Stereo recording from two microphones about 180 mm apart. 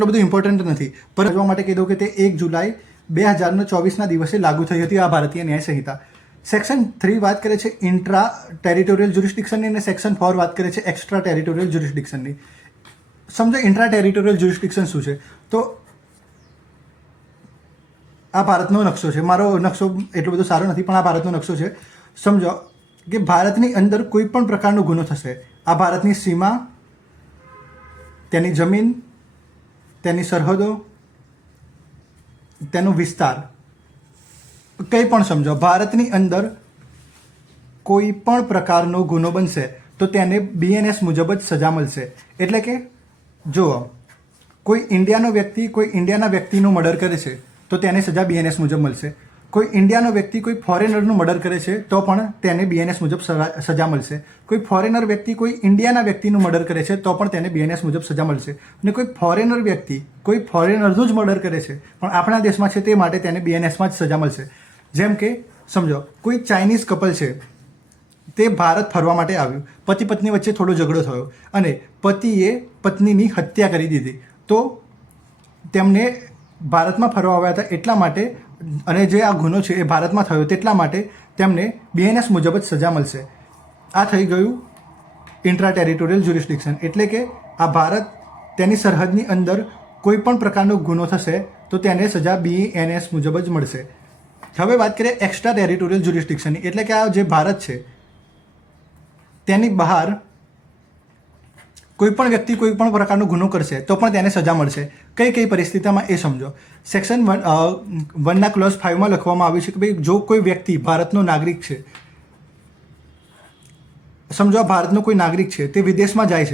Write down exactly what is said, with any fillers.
બધું ઇમ્પોર્ટન્ટ નથી, પણ સમજવા માટે કહી દઉં કે તે એક જુલાઈ બે હજાર ચોવીસના દિવસે લાગુ થઈ હતી આ ભારતીય ન્યાય સંહિતા. સેક્શન થ્રી વાત કરે છે ઇન્ટ્રા ટેરિટોરિયલ જ્યુરિસ્ડિક્શનની અને સેક્શન ફોર વાત કરે છે એક્સ્ટ્રા ટેરિટોરિયલ જ્યુરિસ્ડિક્શનની. સમજો ઇન્ટ્રા ટેરિટોરિયલ જ્યુરિસ્ડિક્શન શું છે? તો આ ભારતનો નકશો છે, મારો નકશો એટલો બધો સારો નથી પણ આ ભારતનો નકશો છે. સમજો કે ભારતની અંદર કોઈ પણ પ્રકારનો ગુનો થશે, આ ભારતની સીમા, તેની જમીન, તેની સરહદો, તેનો વિસ્તાર, કંઈ પણ સમજો ભારતની અંદર કોઈ પણ પ્રકારનો ગુનો બનશે તો તેને બીએનએસ મુજબ જ સજા મળશે. એટલે કે જો કોઈ ઇન્ડિયાનો વ્યક્તિ કોઈ ઇન્ડિયાના વ્યક્તિનું મર્ડર કરે છે તો તેને સજા બીએનએસ મુજબ મળશે. કોઈ ઇન્ડિયાનો વ્યક્તિ કોઈ ફોરેનરનું મર્ડર કરે છે તો પણ તેને બીએનએસ મુજબ સજા મળશે. કોઈ ફોરેનર વ્યક્તિ કોઈ ઇન્ડિયાના વ્યક્તિનું મર્ડર કરે છે તો પણ તેને બીએનએસ મુજબ સજા મળશે. અને કોઈ ફોરેનર વ્યક્તિ કોઈ ફોરેનરનું જ મર્ડર કરે છે પણ આપણા દેશમાં છે તે માટે તેને બીએનએસમાં જ સજા મળશે. જેમ કે સમજો કોઈ ચાઇનીઝ કપલ છે, તે ભારત ફરવા માટે આવ્યું, પતિ પત્ની વચ્ચે થોડો ઝઘડો થયો અને પતિએ પત્નીની હત્યા કરી દીધી, તો તેમને ભારતમાં ફરવા આવ્યા હતા એટલા માટે અને જે આ ગુનો છે એ ભારતમાં થયો તેટલા માટે તેમને બીએનએસ મુજબ જ સજા મળશે. આ થઈ ગયું ઇન્ટ્રા ટેરિટોરિયલ જ્યુરિસ્ડિક્શન. એટલે કે આ ભારત તેની સરહદની અંદર કોઈ પણ પ્રકારનો ગુનો થશે તો તેને સજા બીએનએસ મુજબ જ મળશે. હવે વાત કરીએ એક્સ્ટ્રા ટેરિટોરિયલ જ્યુરિસ્ડિક્શનની. એટલે કે આ જે ભારત છે તેની બહાર કોઈ પણ વ્યક્તિ કોઈ પણ પ્રકારનો ગુનો કરશે તો પણ તેને સજા મળશે. કઈ કઈ પરિસ્થિતિમાં એ સમજો. સેક્શન વન વનના ક્લોઝ ફાઇવમાં લખવામાં આવ્યું છે કે ભાઈ જો કોઈ વ્યક્તિ ભારતનો નાગરિક છે, સમજો આ ભારતનો કોઈ નાગરિક છે, તે વિદેશમાં જાય છે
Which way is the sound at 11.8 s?
15° left (ahead or behind).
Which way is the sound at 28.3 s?
Centre (ahead or behind).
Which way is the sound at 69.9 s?
Centre (ahead or behind).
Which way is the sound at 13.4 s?
15° left (ahead or behind).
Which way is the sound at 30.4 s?
15° left (ahead or behind).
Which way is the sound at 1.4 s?
15° left (ahead or behind).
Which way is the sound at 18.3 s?
15° left (ahead or behind).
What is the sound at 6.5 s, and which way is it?
Speech, 15° left (ahead or behind).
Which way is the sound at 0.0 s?
5° right (ahead or behind).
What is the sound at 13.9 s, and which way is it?
A man's voice, centre (ahead or behind).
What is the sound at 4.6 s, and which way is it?
Speech, 15° left (ahead or behind).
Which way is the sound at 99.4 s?
Centre (ahead or behind).